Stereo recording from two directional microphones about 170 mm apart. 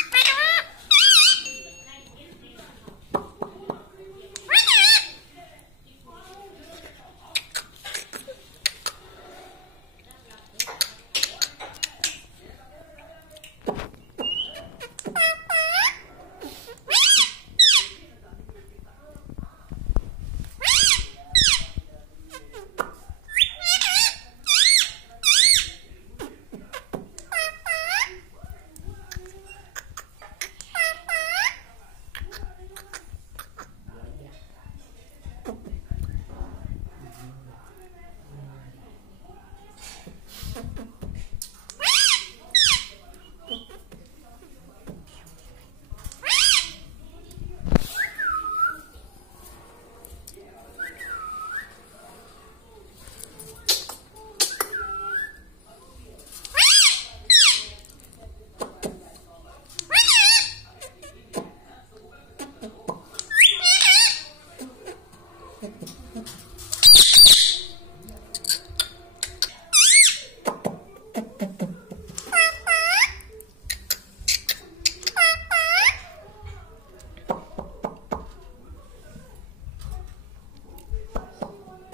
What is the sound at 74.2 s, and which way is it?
Fowl, 40° right (ahead or behind).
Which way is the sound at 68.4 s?
50° right (ahead or behind).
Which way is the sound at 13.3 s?
60° right (ahead or behind).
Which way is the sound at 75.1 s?
25° right (ahead or behind).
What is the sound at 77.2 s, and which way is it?
Music, 45° right (ahead or behind).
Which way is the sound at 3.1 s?
70° right (ahead or behind).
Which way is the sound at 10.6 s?
70° right (ahead or behind).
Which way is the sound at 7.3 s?
75° right (ahead or behind).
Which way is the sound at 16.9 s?
30° right (ahead or behind).